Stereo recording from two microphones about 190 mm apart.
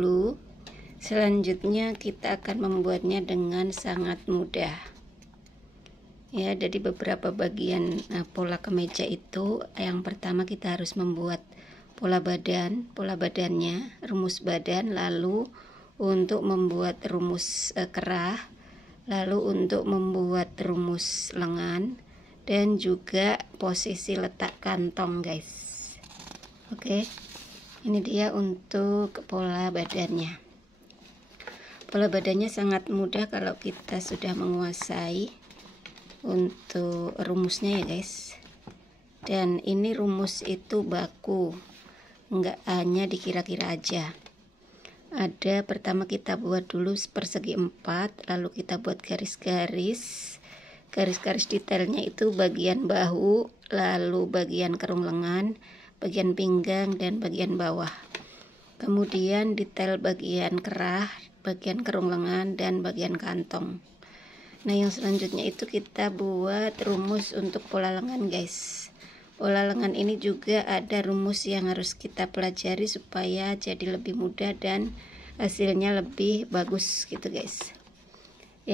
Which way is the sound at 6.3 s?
Centre (ahead or behind).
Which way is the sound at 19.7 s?
5° right (ahead or behind).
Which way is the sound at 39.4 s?
Centre (ahead or behind).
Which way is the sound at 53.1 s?
25° right (ahead or behind).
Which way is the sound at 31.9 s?
Centre (ahead or behind).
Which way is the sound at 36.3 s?
Centre (ahead or behind).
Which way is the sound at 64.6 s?
Centre (ahead or behind).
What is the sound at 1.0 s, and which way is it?
Speech, centre (ahead or behind).